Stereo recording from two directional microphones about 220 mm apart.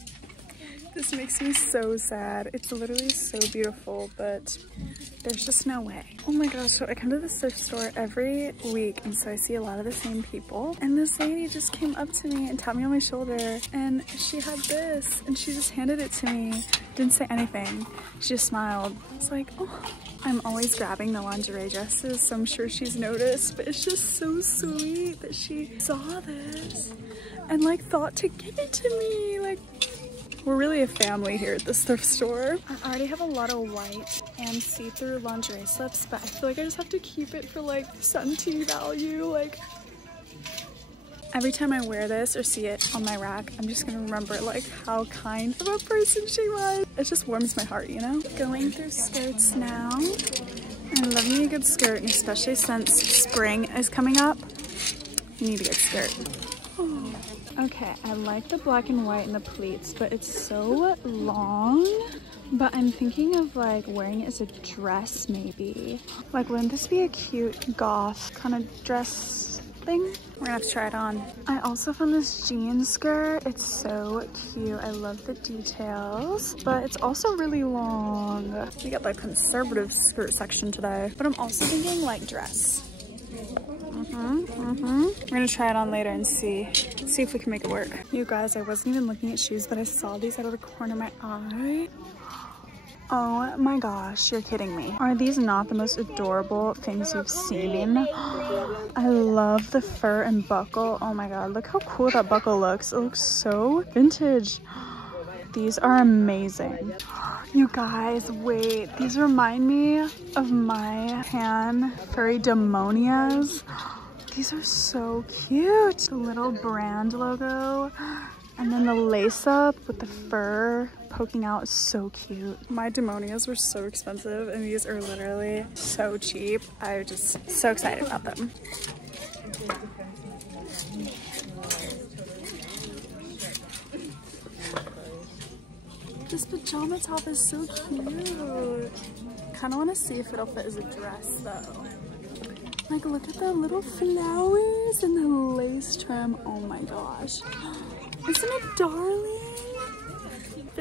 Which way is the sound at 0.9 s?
5° left (ahead or behind).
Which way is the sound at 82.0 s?
Centre (ahead or behind).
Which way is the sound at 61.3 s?
35° right (ahead or behind).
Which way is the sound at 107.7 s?
10° left (ahead or behind).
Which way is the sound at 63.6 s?
60° left (ahead or behind).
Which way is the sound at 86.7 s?
10° right (ahead or behind).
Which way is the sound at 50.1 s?
40° left (ahead or behind).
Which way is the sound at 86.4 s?
5° left (ahead or behind).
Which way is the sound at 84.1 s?
5° left (ahead or behind).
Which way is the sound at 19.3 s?
5° left (ahead or behind).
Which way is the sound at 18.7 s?
10° right (ahead or behind).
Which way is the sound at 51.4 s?
Centre (ahead or behind).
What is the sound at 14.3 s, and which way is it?
A woman's voice, 10° right (ahead or behind).